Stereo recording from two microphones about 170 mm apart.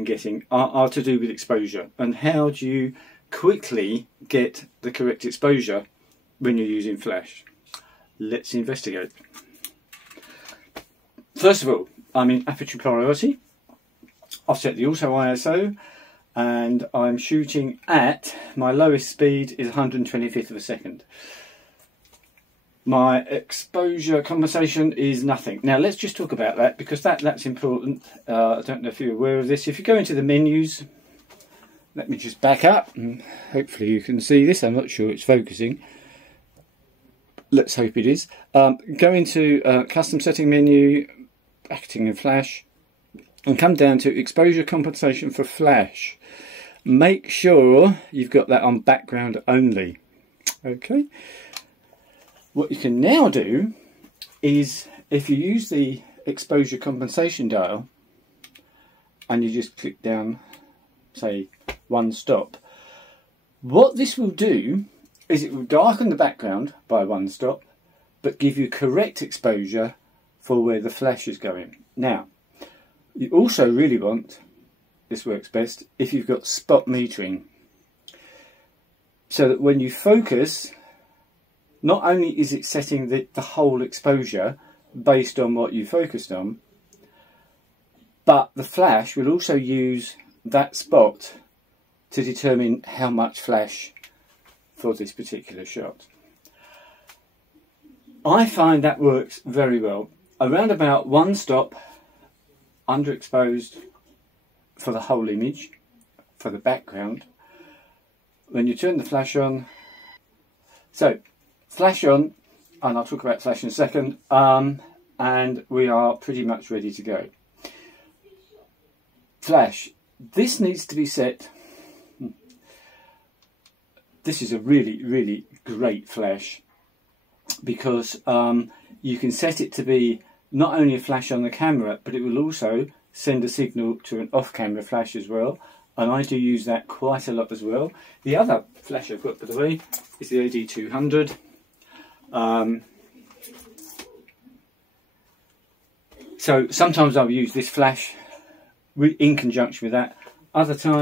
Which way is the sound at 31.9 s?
15° right (ahead or behind).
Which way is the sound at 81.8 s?
20° right (ahead or behind).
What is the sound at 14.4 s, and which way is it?
Speech, centre (ahead or behind).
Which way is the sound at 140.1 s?
Centre (ahead or behind).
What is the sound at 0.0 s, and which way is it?
Speech, centre (ahead or behind).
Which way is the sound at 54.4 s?
5° right (ahead or behind).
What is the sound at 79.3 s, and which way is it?
Speech, 15° right (ahead or behind).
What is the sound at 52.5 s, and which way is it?
Speech, 25° right (ahead or behind).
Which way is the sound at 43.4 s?
70° right (ahead or behind).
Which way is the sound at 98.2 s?
10° right (ahead or behind).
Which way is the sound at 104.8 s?
15° right (ahead or behind).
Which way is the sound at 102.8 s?
10° right (ahead or behind).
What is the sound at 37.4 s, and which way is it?
Speech, 65° right (ahead or behind).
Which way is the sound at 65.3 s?
25° right (ahead or behind).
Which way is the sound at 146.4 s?
Centre (ahead or behind).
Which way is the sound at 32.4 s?
40° right (ahead or behind).